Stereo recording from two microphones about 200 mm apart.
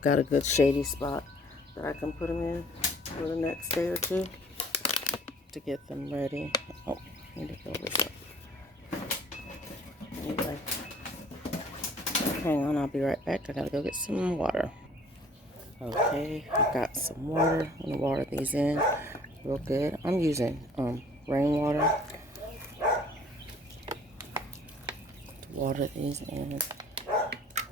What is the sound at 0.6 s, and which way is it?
Speech, 15° left (ahead or behind).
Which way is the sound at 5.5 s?
Centre (ahead or behind).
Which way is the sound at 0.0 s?
40° left (ahead or behind).